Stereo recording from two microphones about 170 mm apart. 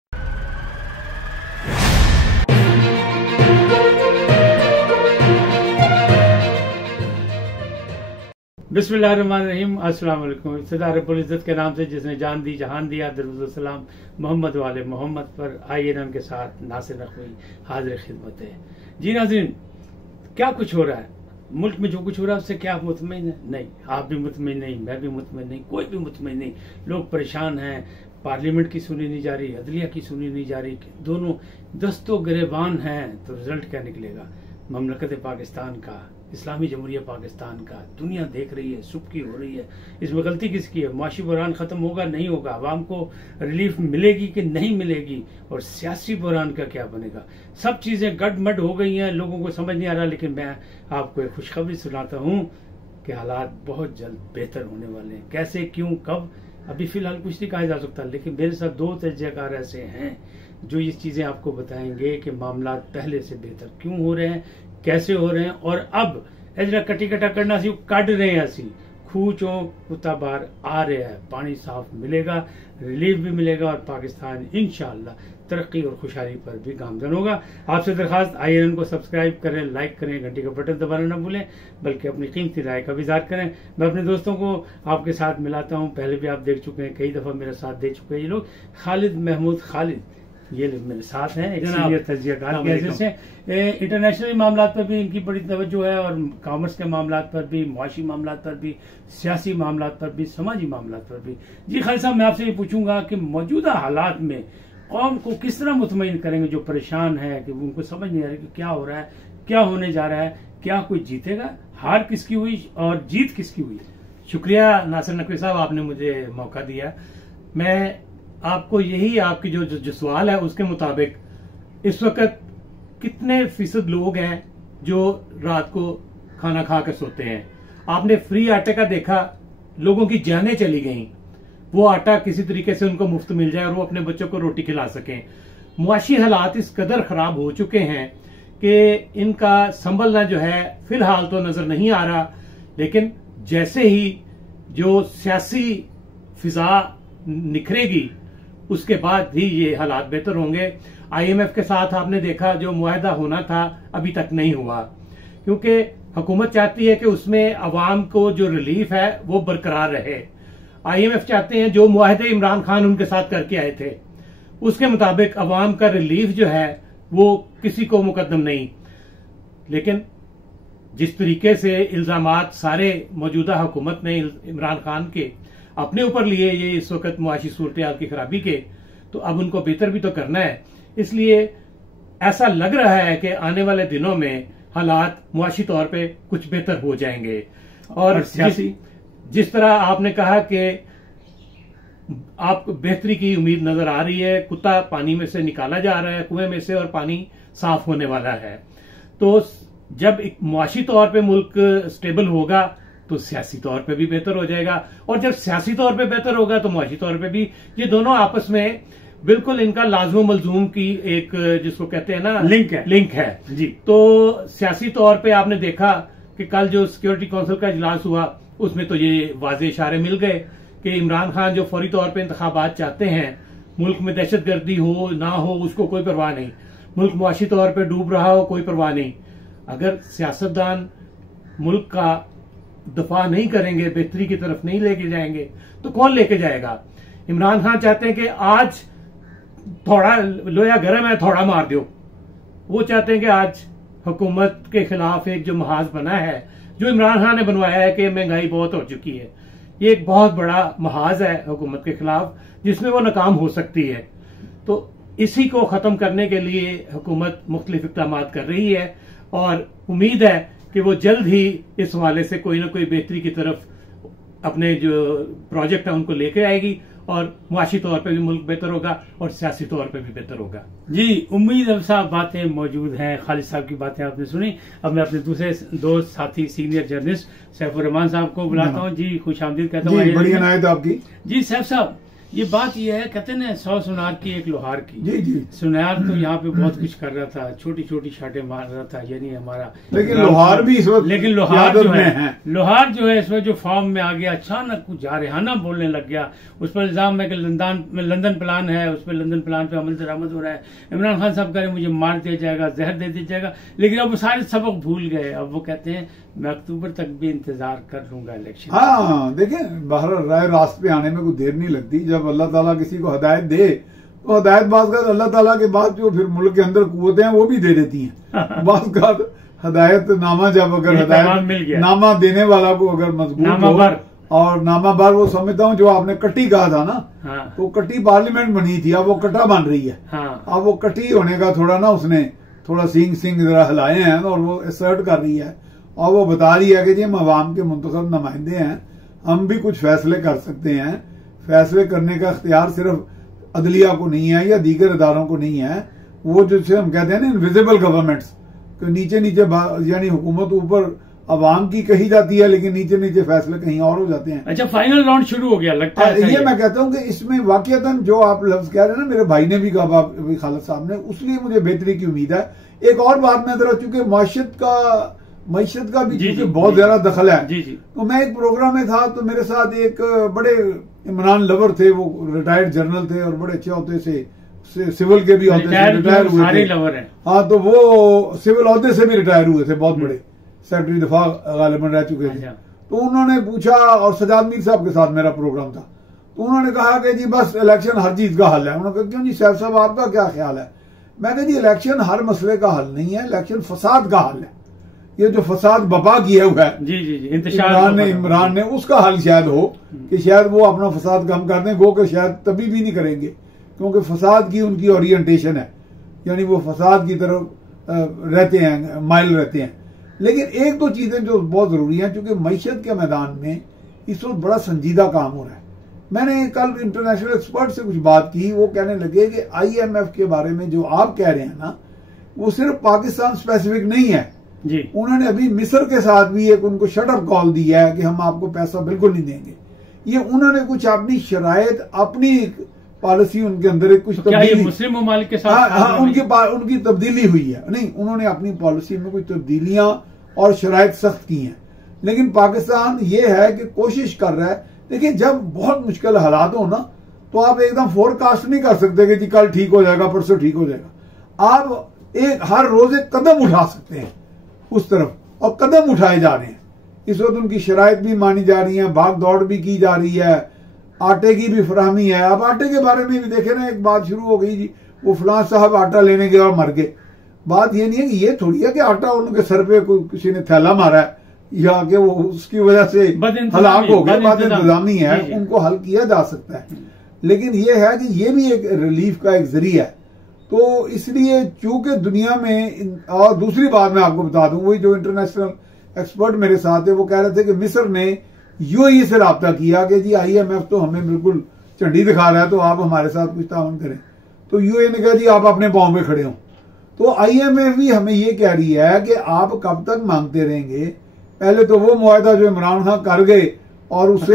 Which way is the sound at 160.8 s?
10° left (ahead or behind).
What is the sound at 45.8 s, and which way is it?
Speech, 5° right (ahead or behind).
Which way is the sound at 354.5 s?
10° left (ahead or behind).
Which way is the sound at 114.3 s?
10° left (ahead or behind).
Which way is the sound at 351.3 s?
20° right (ahead or behind).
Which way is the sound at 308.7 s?
20° right (ahead or behind).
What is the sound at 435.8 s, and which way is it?
Speech, 20° right (ahead or behind).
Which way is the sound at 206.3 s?
10° left (ahead or behind).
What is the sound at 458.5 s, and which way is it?
A man's voice, 20° right (ahead or behind).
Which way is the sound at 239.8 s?
10° left (ahead or behind).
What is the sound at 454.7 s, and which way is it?
Speech, 20° right (ahead or behind).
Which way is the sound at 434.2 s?
5° left (ahead or behind).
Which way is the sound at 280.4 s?
20° right (ahead or behind).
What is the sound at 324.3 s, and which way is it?
Speech, 15° right (ahead or behind).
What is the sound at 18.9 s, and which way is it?
A man's voice, 5° right (ahead or behind).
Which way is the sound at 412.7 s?
20° right (ahead or behind).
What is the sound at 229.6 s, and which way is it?
Speech, 10° left (ahead or behind).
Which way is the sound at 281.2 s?
5° left (ahead or behind).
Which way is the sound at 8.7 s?
5° right (ahead or behind).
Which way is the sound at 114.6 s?
10° left (ahead or behind).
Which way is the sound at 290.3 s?
20° right (ahead or behind).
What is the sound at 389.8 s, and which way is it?
Speech, 20° right (ahead or behind).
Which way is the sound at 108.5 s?
10° right (ahead or behind).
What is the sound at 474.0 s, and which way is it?
A man's voice, centre (ahead or behind).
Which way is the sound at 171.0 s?
10° left (ahead or behind).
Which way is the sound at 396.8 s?
10° left (ahead or behind).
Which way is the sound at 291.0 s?
Centre (ahead or behind).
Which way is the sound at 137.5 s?
10° left (ahead or behind).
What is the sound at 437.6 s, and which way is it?
Speech, 20° right (ahead or behind).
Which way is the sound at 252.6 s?
10° left (ahead or behind).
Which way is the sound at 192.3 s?
10° left (ahead or behind).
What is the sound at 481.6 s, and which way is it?
A man's voice, 20° right (ahead or behind).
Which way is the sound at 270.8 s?
10° right (ahead or behind).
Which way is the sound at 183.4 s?
10° left (ahead or behind).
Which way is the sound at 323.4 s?
10° left (ahead or behind).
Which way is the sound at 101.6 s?
15° right (ahead or behind).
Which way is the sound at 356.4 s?
20° right (ahead or behind).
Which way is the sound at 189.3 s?
10° left (ahead or behind).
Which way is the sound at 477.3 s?
20° right (ahead or behind).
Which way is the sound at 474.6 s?
20° right (ahead or behind).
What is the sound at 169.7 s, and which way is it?
Speech, 10° left (ahead or behind).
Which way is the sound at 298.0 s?
5° left (ahead or behind).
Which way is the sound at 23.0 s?
Centre (ahead or behind).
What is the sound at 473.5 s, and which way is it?
Speech, 20° right (ahead or behind).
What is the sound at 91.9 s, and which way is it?
A man's voice, 10° right (ahead or behind).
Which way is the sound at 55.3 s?
10° right (ahead or behind).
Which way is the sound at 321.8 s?
20° right (ahead or behind).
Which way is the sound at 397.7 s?
20° right (ahead or behind).